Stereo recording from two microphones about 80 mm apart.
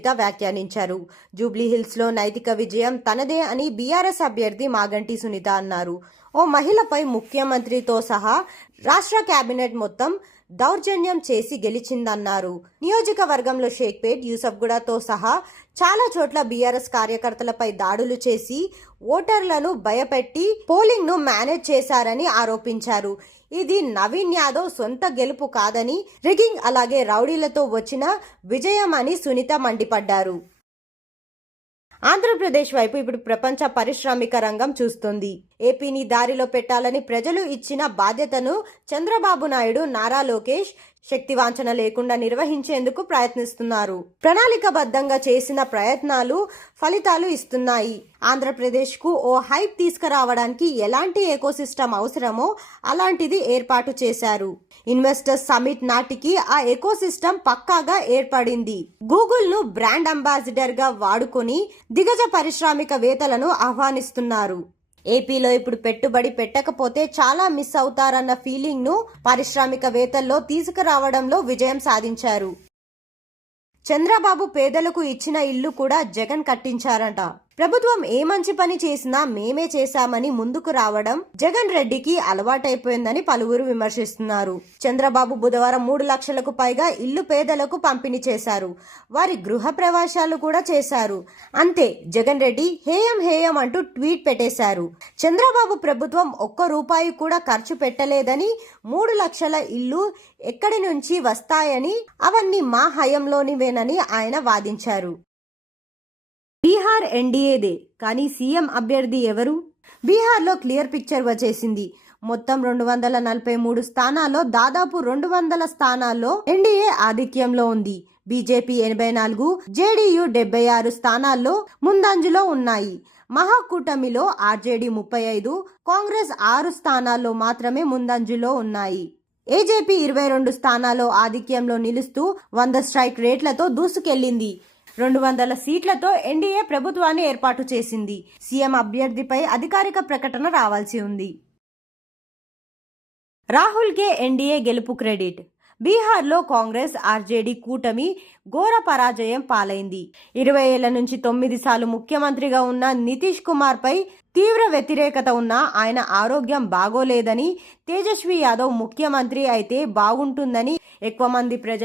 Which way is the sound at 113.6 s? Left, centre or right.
Right.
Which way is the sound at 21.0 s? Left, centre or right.
Right.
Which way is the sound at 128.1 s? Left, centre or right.
Right.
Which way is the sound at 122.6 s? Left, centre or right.
Right.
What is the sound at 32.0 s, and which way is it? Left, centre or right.
A woman's voice, right.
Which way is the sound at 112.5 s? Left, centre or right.
Right.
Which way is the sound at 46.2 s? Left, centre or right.
Right.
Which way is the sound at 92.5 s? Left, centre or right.
Right.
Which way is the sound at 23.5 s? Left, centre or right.
Right.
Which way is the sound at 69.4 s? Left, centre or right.
Right.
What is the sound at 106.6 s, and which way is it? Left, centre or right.
Speech, right.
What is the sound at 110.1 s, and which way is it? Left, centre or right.
Speech, right.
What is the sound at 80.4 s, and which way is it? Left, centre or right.
Speech, right.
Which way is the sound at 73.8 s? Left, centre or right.
Right.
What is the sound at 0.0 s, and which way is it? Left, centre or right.
Speech, right.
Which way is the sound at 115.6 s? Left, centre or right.
Right.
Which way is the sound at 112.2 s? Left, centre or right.
Right.